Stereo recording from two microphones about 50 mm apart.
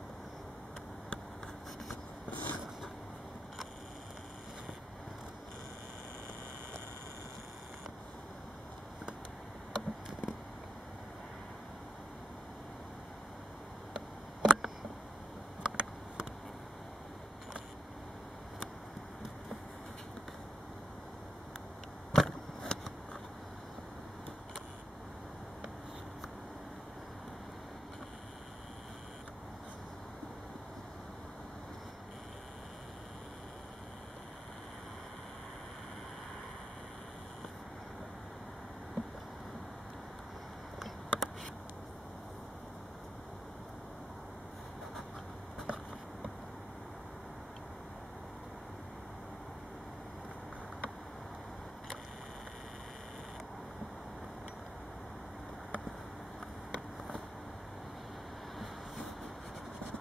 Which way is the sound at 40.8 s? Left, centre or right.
Centre.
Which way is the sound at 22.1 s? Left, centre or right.
Centre.